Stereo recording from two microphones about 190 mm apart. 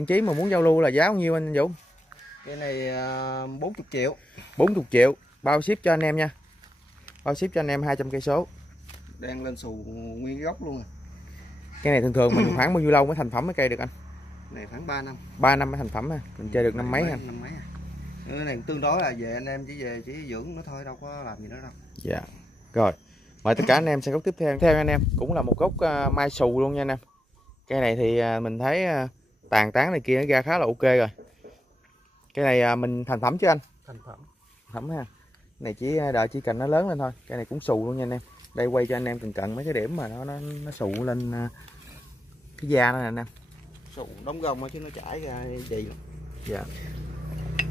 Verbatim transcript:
Chí mà muốn giao lưu là giá bao nhiêu anh Dũng? Cái này uh, bốn mươi triệu. bốn mươi triệu, bao ship cho anh em nha. Bao ship cho anh em hai trăm cây số. Đang lên xù nguyên gốc luôn. Cái này thường thường mình khoảng bao nhiêu lâu mới thành phẩm cái cây được anh? Này khoảng ba năm. ba năm mới thành phẩm ha. Mình chơi được năm mấy ha. Năm mấy à. Cái này tương đối là về anh em chỉ về chỉ dưỡng nó thôi, đâu có làm gì nữa đâu. Dạ. Rồi. Mời tất cả anh em sang gốc tiếp theo. Theo anh em cũng là một gốc uh, mai xù luôn nha anh em. Cây này thì uh, mình thấy uh, tàn tán này kia nó ra khá là ok rồi. Cái này uh, mình thành phẩm chứ anh? Thành phẩm. Phẩm ha. Này chỉ đợi chỉ cành nó lớn lên thôi. Cây này cũng xù luôn nha anh em. Đây quay cho anh em cận cận mấy cái điểm mà nó nó, nó xù lên uh, cái da nó nè anh em. Xù đóng gông chứ nó chảy ra gì lắm. Dạ.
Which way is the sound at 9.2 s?
60° left (ahead or behind).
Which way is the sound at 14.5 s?
65° left (ahead or behind).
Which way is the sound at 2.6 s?
55° left (ahead or behind).